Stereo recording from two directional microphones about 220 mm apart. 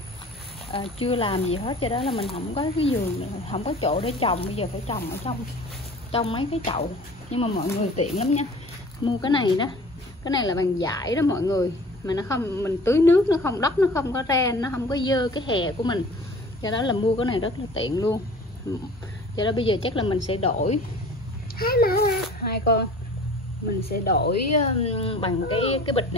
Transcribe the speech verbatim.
à, chưa làm gì hết, cho đó là mình không có cái giường này, không có chỗ để trồng, bây giờ phải trồng ở trong trong mấy cái chậu. Nhưng mà mọi người tiện lắm nha, mua cái này đó, cái này là bàn giải đó mọi người, mà nó không, mình tưới nước nó không, đất nó không có ra, nó không có dơ cái hè của mình, cho đó là mua cái này rất là tiện luôn. Cho đó bây giờ chắc là mình sẽ đổi hai con, mình sẽ đổi bằng cái cái bịch này.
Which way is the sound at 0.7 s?
25° left (ahead or behind).